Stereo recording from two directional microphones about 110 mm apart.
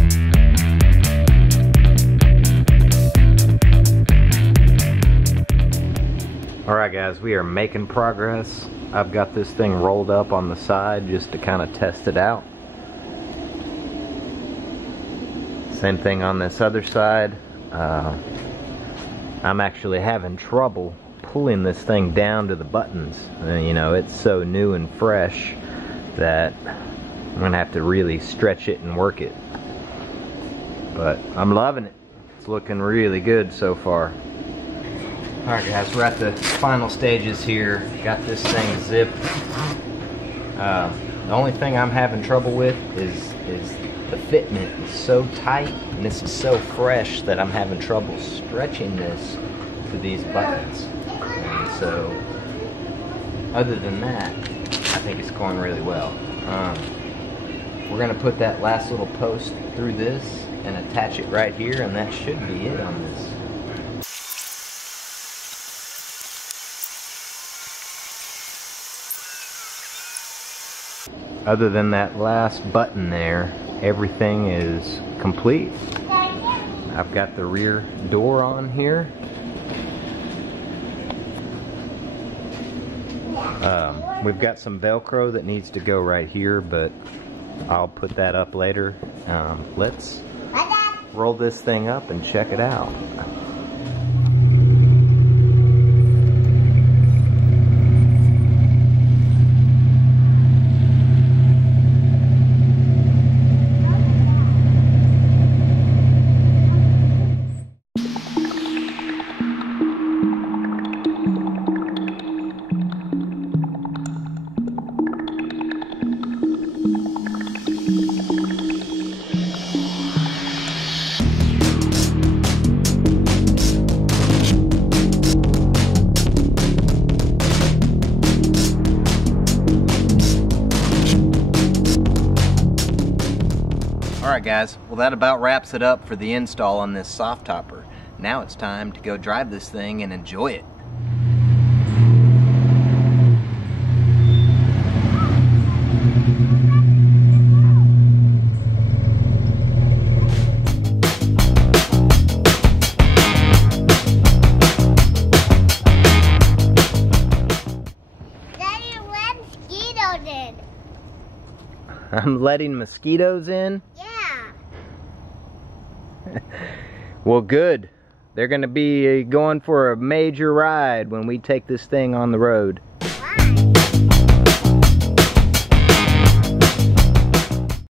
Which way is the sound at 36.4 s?
5° right (ahead or behind).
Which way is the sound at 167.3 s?
10° right (ahead or behind).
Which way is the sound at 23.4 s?
20° right (ahead or behind).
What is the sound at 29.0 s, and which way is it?
A man's voice, 15° left (ahead or behind).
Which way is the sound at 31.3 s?
20° right (ahead or behind).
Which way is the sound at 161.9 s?
20° right (ahead or behind).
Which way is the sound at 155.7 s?
Centre (ahead or behind).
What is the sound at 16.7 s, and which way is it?
Speech, 20° right (ahead or behind).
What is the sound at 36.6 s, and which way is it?
A man's voice, 15° left (ahead or behind).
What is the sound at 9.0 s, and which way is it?
Speech, 15° right (ahead or behind).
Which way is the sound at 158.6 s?
10° left (ahead or behind).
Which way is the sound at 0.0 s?
Centre (ahead or behind).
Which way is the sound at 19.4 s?
15° right (ahead or behind).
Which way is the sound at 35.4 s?
15° left (ahead or behind).